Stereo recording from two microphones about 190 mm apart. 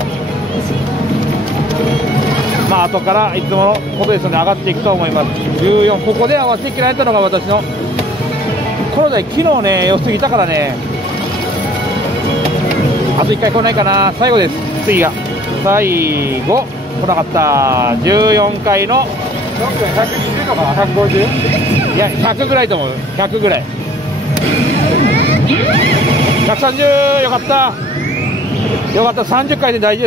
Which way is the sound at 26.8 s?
15° right (ahead or behind).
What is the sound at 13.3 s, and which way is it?
Speech, 20° right (ahead or behind).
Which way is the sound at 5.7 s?
25° right (ahead or behind).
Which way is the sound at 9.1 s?
20° right (ahead or behind).